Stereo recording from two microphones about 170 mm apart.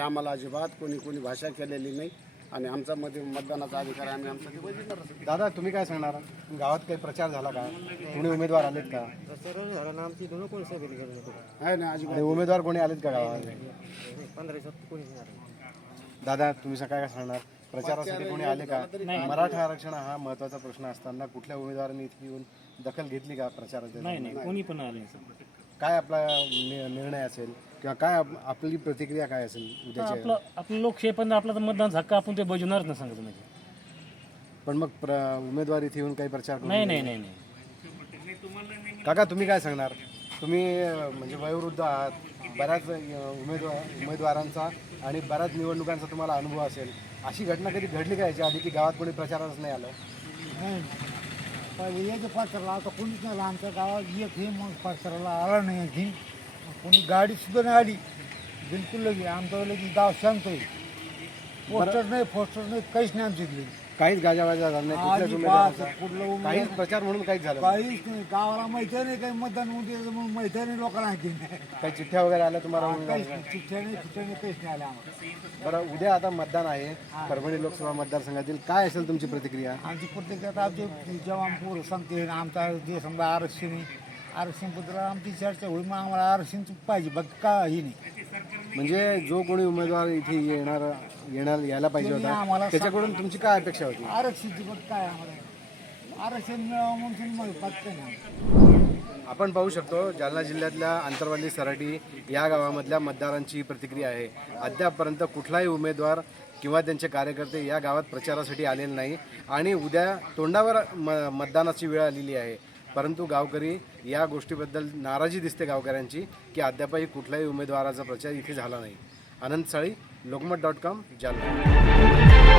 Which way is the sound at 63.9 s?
40° left (ahead or behind).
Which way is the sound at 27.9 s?
30° left (ahead or behind).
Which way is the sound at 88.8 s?
35° left (ahead or behind).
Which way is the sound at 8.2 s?
Centre (ahead or behind).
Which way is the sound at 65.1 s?
10° right (ahead or behind).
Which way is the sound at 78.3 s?
25° left (ahead or behind).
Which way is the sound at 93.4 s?
25° left (ahead or behind).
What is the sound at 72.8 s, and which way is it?
A man's voice, 15° right (ahead or behind).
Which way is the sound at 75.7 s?
5° left (ahead or behind).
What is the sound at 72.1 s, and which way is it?
Speech, centre (ahead or behind).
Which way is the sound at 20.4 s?
Centre (ahead or behind).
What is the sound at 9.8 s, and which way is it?
Speech, 35° right (ahead or behind).